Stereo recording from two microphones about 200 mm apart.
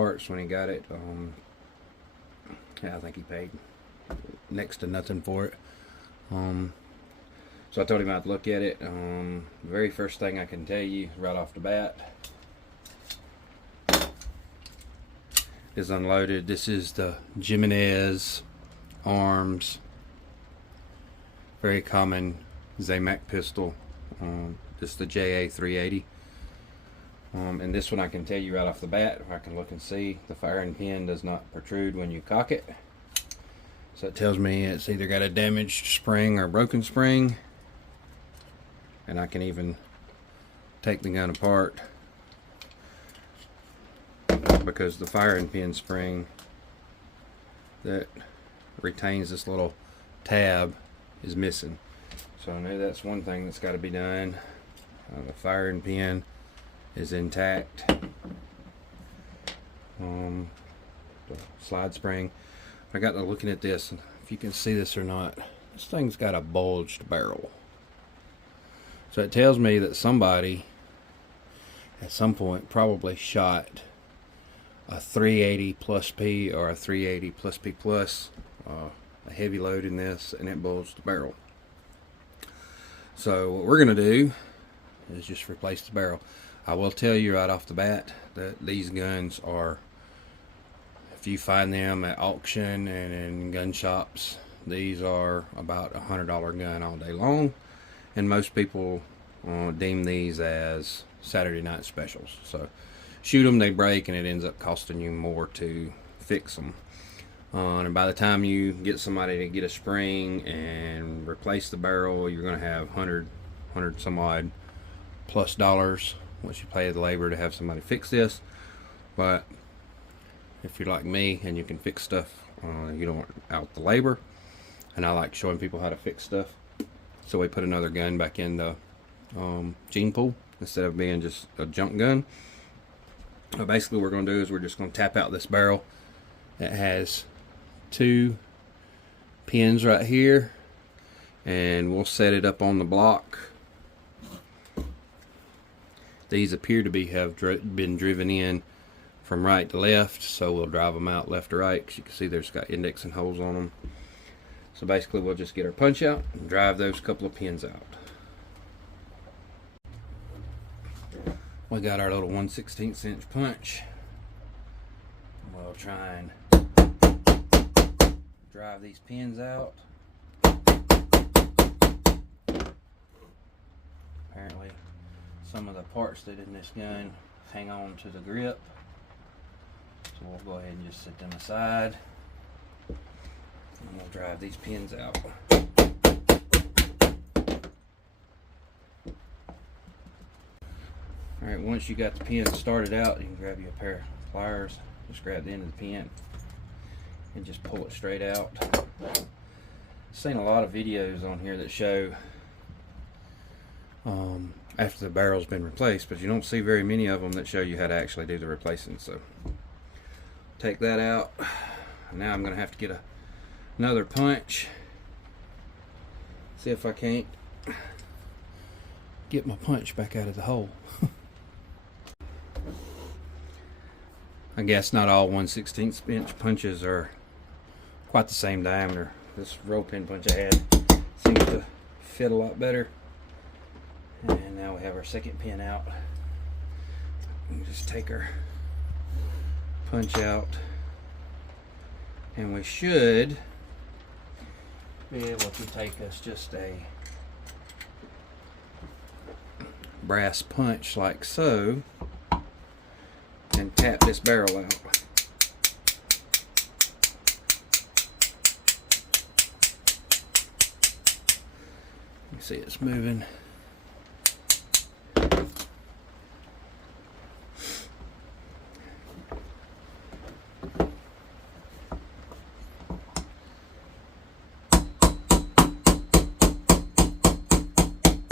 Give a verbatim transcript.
parts when he got it. Um, yeah, I think he paid next to nothing for it. Um, so I told him I'd look at it. Um, the very first thing I can tell you right off the bat is unloaded. This is the Jimenez Arms, very common Zamac pistol. Um, this is the J A three eighty. Um, and this one I can tell you right off the bat, I can look and see the firing pin does not protrude when you cock it. So it tells me it's either got a damaged spring or broken spring. And I can even take the gun apart because the firing pin spring that retains this little tab is missing. So I know that's one thing that's got to be done. Uh, the firing pin is intact. Um, the slide spring. I got to looking at this, and if you can see this or not, this thing's got a bulged barrel. So it tells me that somebody at some point probably shot a three eighty plus P or a three eighty plus P plus, uh, a heavy load in this, and it bulged the barrel. So what we're gonna do is just replace the barrel. I will tell you right off the bat that these guns are, if you find them at auction and in gun shops, these are about a hundred dollar gun all day long, and most people uh, deem these as Saturday night specials. So shoot them, they break, and it ends up costing you more to fix them. Uh, and by the time you get somebody to get a spring and replace the barrel, you're going to have hundred, hundred some odd plus dollars once you pay the labor to have somebody fix this. But if you're like me and you can fix stuff, uh, you don't want out the labor, and I like showing people how to fix stuff. So we put another gun back in the um, gene pool instead of being just a junk gun. But basically what we're going to do is we're just going to tap out this barrel. It has two pins right here, and we'll set it up on the block. These appear to be have dri been driven in from right to left, so we'll drive them out left to right, because you can see there's got indexing holes on them. So basically we'll just get our punch out and drive those couple of pins out. We got our little one sixteenth inch punch. We'll try and drive these pins out. Apparently some of the parts that in this gun hang on to the grip, so we'll go ahead and just set them aside, and we'll drive these pins out. Alright, once you got the pins started out, you can grab you a pair of pliers, just grab the end of the pin and just pull it straight out. I've seen a lot of videos on here that show um, after the barrel's been replaced, but you don't see very many of them that show you how to actually do the replacing. So take that out. Now I'm going to have to get a, another punch. See if I can't get my punch back out of the hole. I guess not all one sixteenth inch punches are quite the same diameter. This roll pin punch I had seems to fit a lot better. And now we have our second pin out. We just take our punch out, and we should be able to take us just a brass punch like so and tap this barrel out. You see it's moving.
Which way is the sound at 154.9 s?
60° left (ahead or behind).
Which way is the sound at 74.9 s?
40° left (ahead or behind).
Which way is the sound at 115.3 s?
45° left (ahead or behind).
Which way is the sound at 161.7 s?
50° left (ahead or behind).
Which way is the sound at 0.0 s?
60° left (ahead or behind).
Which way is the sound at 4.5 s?
60° left (ahead or behind).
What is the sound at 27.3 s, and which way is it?
Speech, 65° left (ahead or behind).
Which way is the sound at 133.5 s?
60° left (ahead or behind).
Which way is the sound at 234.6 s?
50° left (ahead or behind).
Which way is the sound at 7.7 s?
60° left (ahead or behind).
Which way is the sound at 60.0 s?
45° left (ahead or behind).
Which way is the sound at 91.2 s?
50° left (ahead or behind).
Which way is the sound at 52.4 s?
50° left (ahead or behind).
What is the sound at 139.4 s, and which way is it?
Speech, 45° left (ahead or behind).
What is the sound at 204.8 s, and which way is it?
Speech, 50° left (ahead or behind).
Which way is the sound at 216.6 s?
60° left (ahead or behind).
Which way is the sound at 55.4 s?
60° left (ahead or behind).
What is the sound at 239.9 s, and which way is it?
Speech, 60° left (ahead or behind).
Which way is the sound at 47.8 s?
65° left (ahead or behind).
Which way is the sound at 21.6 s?
45° left (ahead or behind).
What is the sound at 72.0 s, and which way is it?
Speech, 40° left (ahead or behind).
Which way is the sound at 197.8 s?
55° left (ahead or behind).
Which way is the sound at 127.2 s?
45° left (ahead or behind).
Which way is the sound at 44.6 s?
65° left (ahead or behind).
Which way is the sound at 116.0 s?
45° left (ahead or behind).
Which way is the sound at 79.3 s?
50° left (ahead or behind).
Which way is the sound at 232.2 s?
50° left (ahead or behind).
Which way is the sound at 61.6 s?
45° left (ahead or behind).